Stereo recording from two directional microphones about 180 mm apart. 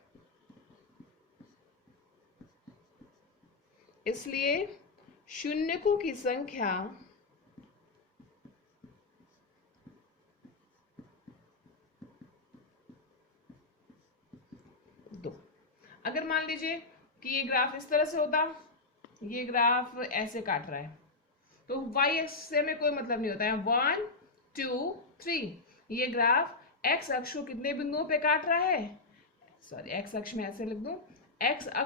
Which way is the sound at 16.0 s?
55° left (ahead or behind).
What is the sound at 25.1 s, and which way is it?
A woman's voice, 55° left (ahead or behind).